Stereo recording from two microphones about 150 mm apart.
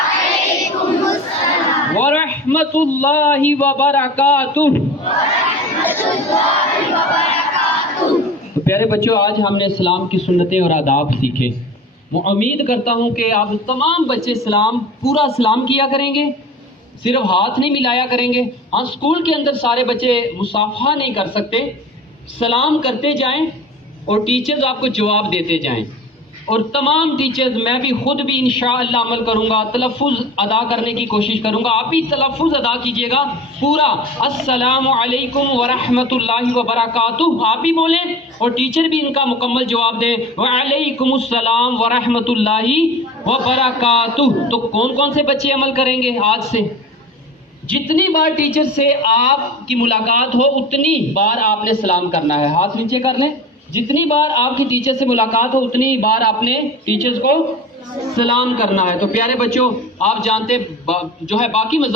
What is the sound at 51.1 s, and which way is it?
A man's voice, 70° left (ahead or behind).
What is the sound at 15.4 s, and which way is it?
A man's voice, 35° left (ahead or behind).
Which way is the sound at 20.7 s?
35° left (ahead or behind).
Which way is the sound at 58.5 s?
60° left (ahead or behind).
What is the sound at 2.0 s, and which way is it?
A man's voice, 15° left (ahead or behind).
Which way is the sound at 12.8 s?
60° left (ahead or behind).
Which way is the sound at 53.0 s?
35° left (ahead or behind).